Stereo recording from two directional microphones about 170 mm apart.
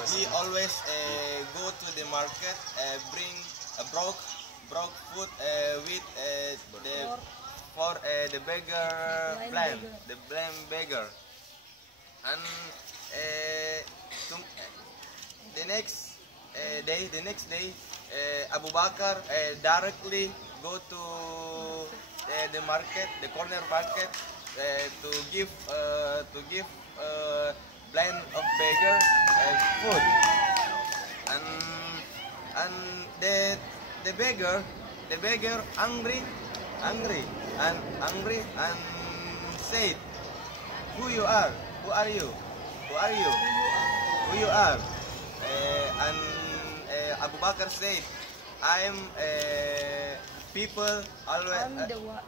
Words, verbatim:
He always uh, go to the market, uh, bring a broke, broke food uh, with uh, the for uh, the beggar blind, the blind beggar, and uh, to, uh, the next uh, day, the next day, uh, Abu Bakr uh, directly go to uh, the market, the corner market, uh, to give uh, to give. Uh, blind of beggar uh, food, and and the the beggar the beggar angry angry and angry and said, who you are who are you who are you who you are uh, and uh, Abu Bakr said, I am uh, people always uh,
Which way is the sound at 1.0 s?
15° left (ahead or behind).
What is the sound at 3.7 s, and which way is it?
Speech, 40° left (ahead or behind).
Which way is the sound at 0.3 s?
40° left (ahead or behind).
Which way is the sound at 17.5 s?
15° left (ahead or behind).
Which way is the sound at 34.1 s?
15° left (ahead or behind).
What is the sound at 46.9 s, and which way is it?
Speech, 15° left (ahead or behind).